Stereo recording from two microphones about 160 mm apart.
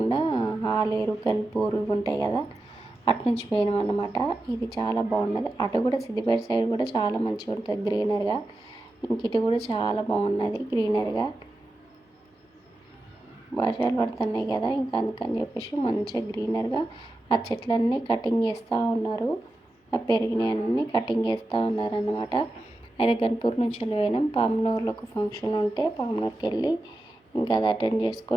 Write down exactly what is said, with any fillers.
ఆలేరు గన్పూర్ ఇవి ఉంటాయి కదా, అటు నుంచి పోయినాం అన్నమాట. ఇది చాలా బాగున్నది. అటు కూడా సిద్దిపేట సైడ్ కూడా చాలా మంచిగా ఉంటుంది గ్రీనరీగా. ఇంక ఇటు కూడా చాలా బాగున్నది గ్రీనరీగా. వర్షాలు పడుతున్నాయి కదా, ఇంకా అందుకని చెప్పేసి మంచిగా గ్రీనరీగా ఆ చెట్లన్నీ కటింగ్ చేస్తూ ఉన్నారు. ఆ పెరిగినవన్నీ కటింగ్ చేస్తూ ఉన్నారు అన్నమాట. అయితే గన్పూర్ నుంచి వెళ్ళి పోయినాం. పామనూరులో ఒక ఫంక్షన్ ఉంటే పామనూరుకి వెళ్ళి ఇంకా అది అటెండ్ చేసుకొని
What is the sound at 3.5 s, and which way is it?
Speech, 35° left (ahead or behind).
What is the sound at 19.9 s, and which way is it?
Speech, 30° left (ahead or behind).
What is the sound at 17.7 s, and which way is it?
Speech, 25° left (ahead or behind).